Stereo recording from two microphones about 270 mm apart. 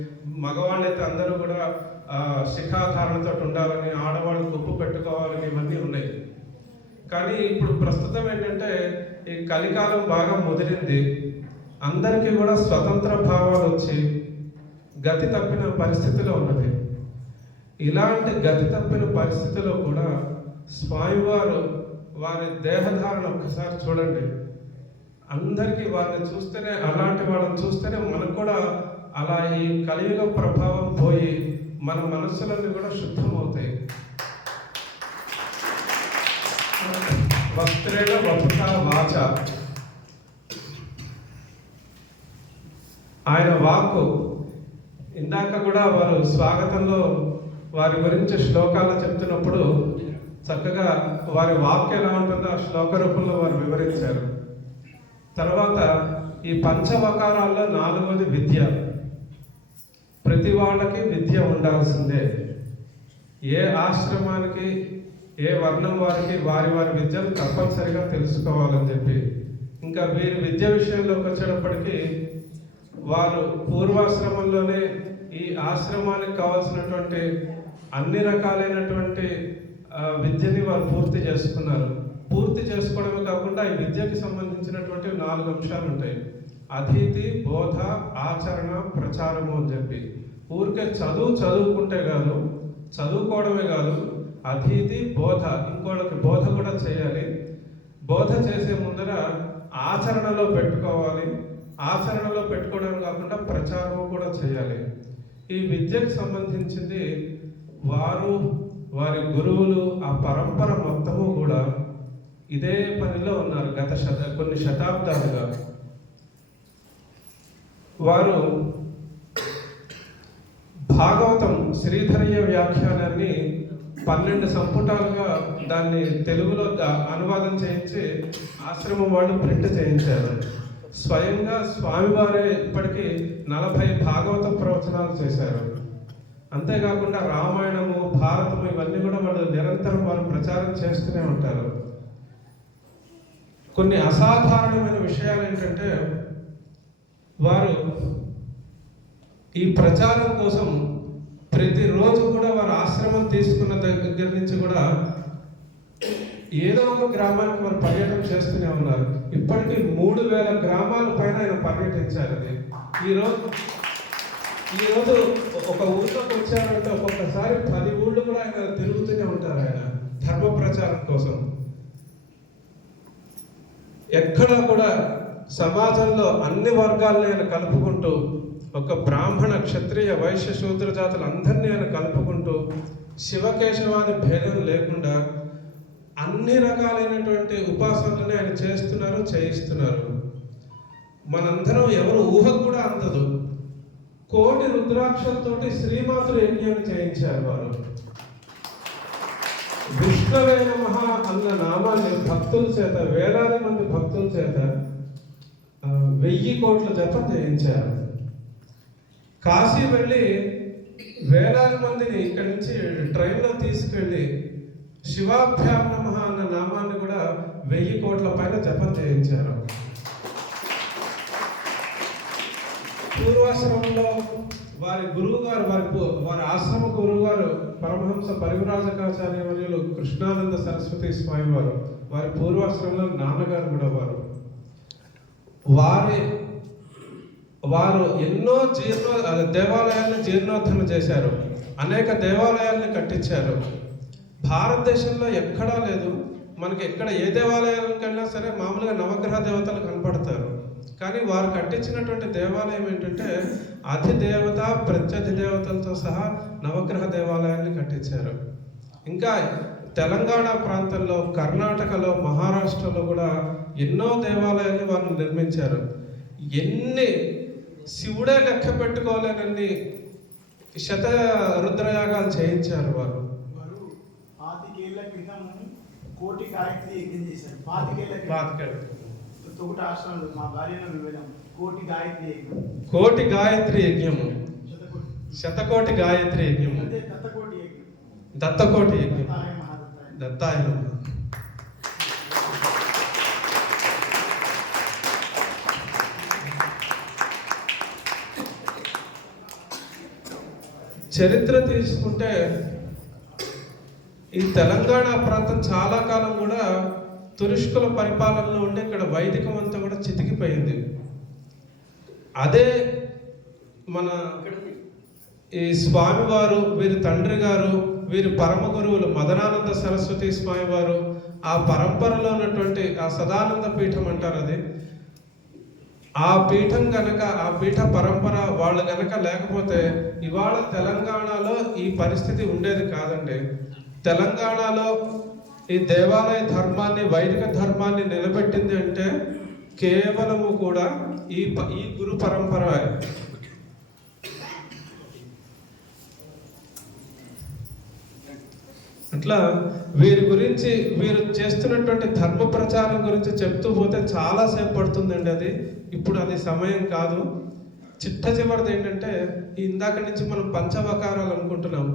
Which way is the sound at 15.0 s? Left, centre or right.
Centre.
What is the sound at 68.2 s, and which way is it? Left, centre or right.
A man's voice, centre.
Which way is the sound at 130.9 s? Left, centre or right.
Centre.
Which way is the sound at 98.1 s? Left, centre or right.
Centre.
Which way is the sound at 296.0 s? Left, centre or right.
Centre.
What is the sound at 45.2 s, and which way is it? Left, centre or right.
A man's voice, centre.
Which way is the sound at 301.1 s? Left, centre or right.
Centre.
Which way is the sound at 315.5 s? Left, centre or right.
Centre.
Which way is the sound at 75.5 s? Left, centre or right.
Centre.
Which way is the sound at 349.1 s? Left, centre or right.
Centre.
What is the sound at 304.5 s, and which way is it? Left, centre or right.
A man's voice, centre.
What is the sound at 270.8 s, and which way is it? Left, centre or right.
A man's voice, centre.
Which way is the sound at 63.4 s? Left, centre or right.
Centre.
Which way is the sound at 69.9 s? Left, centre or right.
Centre.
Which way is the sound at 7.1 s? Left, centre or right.
Centre.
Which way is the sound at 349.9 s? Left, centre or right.
Centre.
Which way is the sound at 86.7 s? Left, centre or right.
Centre.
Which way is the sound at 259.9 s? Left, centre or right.
Centre.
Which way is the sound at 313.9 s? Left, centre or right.
Centre.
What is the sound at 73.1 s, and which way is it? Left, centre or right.
A man's voice, centre.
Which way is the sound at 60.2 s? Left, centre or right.
Centre.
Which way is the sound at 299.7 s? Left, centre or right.
Centre.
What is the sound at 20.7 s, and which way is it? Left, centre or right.
A man's voice, centre.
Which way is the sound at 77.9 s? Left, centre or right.
Centre.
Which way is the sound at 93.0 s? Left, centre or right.
Centre.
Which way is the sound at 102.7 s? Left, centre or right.
Centre.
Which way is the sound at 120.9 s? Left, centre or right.
Centre.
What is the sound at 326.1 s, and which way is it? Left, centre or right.
A man's voice, centre.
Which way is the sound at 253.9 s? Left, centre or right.
Centre.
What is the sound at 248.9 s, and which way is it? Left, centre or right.
A man's voice, centre.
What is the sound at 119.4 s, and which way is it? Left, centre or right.
Cough, centre.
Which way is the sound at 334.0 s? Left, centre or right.
Centre.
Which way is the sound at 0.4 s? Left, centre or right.
Centre.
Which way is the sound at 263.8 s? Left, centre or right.
Centre.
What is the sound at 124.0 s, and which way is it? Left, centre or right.
A man's voice, centre.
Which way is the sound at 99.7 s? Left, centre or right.
Centre.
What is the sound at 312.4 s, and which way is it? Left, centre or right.
A man's voice, centre.